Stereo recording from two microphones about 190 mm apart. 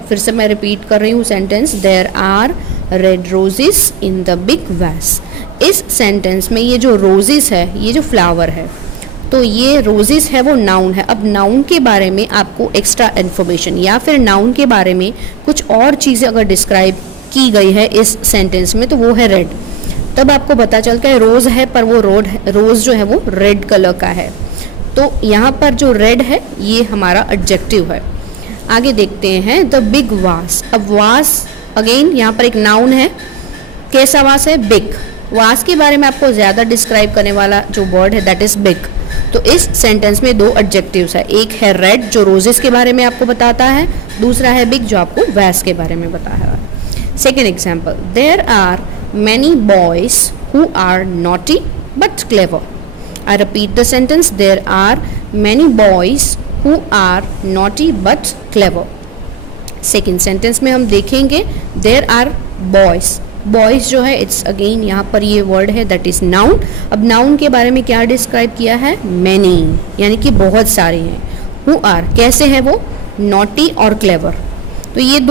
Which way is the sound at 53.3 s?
55° right (ahead or behind).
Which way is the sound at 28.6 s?
55° right (ahead or behind).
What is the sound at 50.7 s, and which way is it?
A woman's voice, 60° right (ahead or behind).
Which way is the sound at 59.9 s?
55° right (ahead or behind).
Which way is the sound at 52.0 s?
55° right (ahead or behind).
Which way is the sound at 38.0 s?
55° right (ahead or behind).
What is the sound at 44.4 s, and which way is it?
A woman's voice, 55° right (ahead or behind).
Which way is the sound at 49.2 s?
50° right (ahead or behind).